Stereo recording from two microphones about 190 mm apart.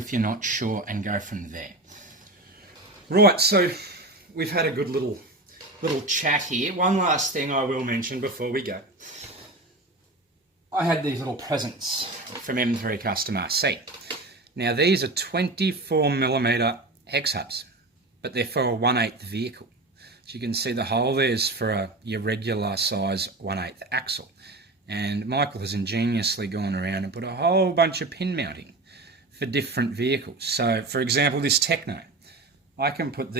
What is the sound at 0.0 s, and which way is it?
Speech, 45° right (ahead or behind).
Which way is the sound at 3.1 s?
55° right (ahead or behind).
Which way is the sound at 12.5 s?
45° right (ahead or behind).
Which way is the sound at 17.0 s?
60° right (ahead or behind).